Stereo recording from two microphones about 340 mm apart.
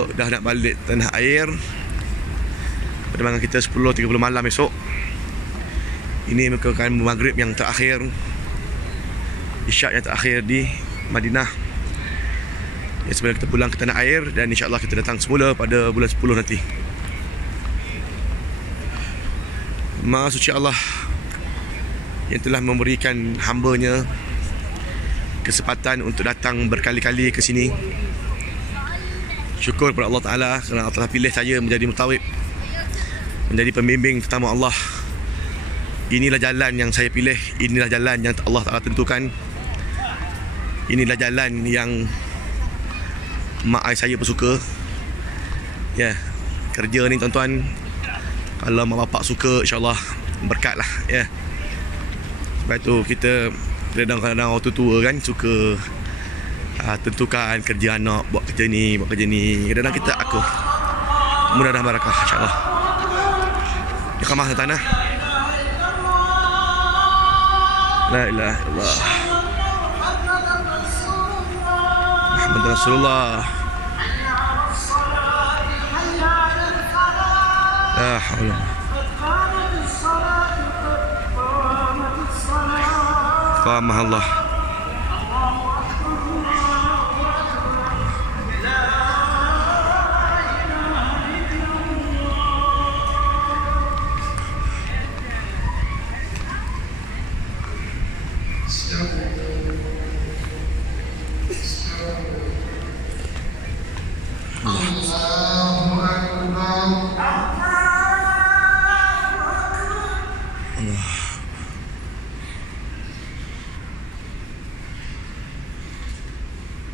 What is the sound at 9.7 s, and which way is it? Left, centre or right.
Speech, centre.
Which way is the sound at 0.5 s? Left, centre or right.
Right.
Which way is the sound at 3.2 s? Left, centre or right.
Centre.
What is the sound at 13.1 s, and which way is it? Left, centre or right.
Speech, centre.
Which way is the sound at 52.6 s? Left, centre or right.
Right.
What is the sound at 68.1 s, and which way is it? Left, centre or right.
Speech, centre.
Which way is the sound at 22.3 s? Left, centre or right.
Right.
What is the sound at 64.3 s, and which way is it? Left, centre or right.
Speech, centre.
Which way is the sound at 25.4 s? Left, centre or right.
Centre.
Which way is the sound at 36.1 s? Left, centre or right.
Centre.